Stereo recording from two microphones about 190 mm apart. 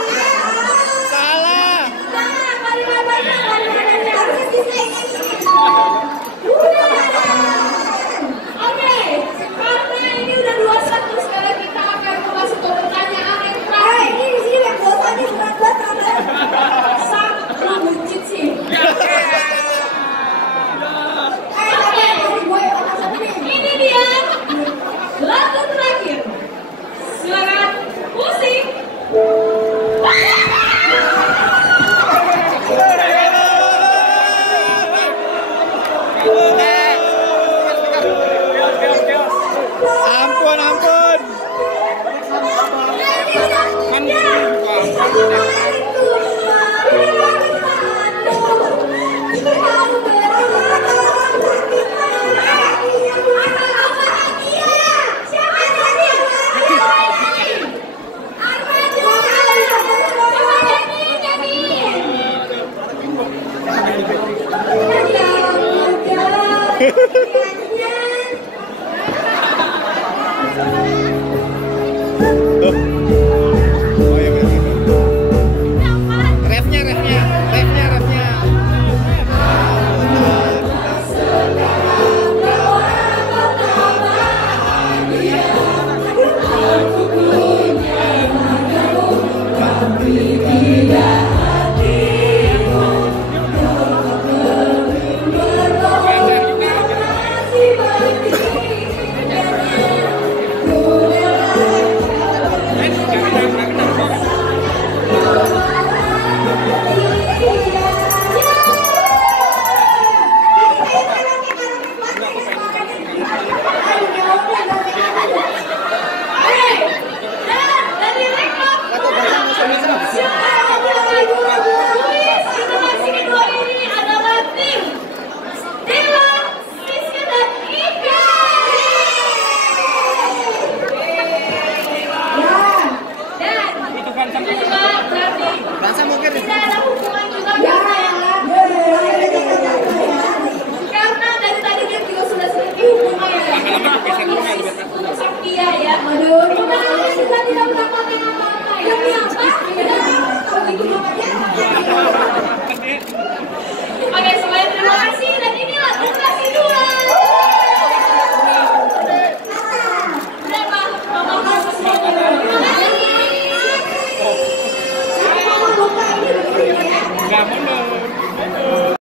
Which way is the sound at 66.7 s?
45° left (ahead or behind).